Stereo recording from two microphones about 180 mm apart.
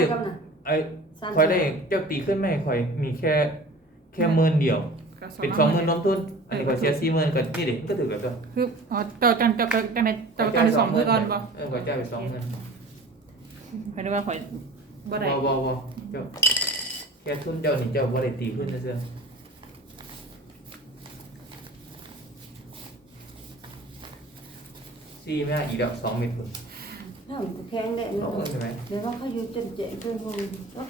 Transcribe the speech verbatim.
ไอ้คอยได้เจ้าตีขึ้นไหมคอยมีแค่แค่หมื่นเดียวเป็นสองหมื่นล้มทุนอันนี้คอยเสียสี่หมื่นกันนี่เด็กก็ถือกันตัวคืออ๋อเจ้าจังเจ้าจังในเจ้าจังสองหมื่นก่อนป่ะเออคอยจ่ายไปสองหมื่นหมายถึงว่าคอยบ่ได้บ่บ่บ่เจ้าแค่ทุนเจ้านี่เจ้าบ่ได้ตีขึ้นนะเสื้อสี่แม่อีกดอกสองเม็ดคนถ้าผมแพงได้เนาะใช่ไหมเดี๋ยวว่าเขาอยู่จนเจ๊เพื่อนพวก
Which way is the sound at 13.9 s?
40° right (ahead or behind).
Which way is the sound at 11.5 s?
65° left (ahead or behind).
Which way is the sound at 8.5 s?
55° right (ahead or behind).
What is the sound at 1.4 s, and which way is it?
Speech, 55° left (ahead or behind).